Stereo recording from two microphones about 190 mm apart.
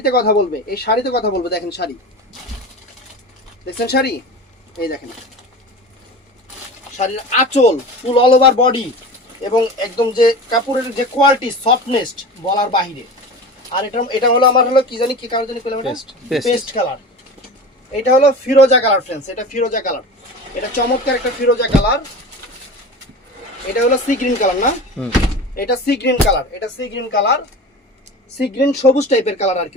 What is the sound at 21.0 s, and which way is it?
Speech, 60° left (ahead or behind).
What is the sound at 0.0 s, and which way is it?
Speech, 55° left (ahead or behind).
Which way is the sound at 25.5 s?
55° left (ahead or behind).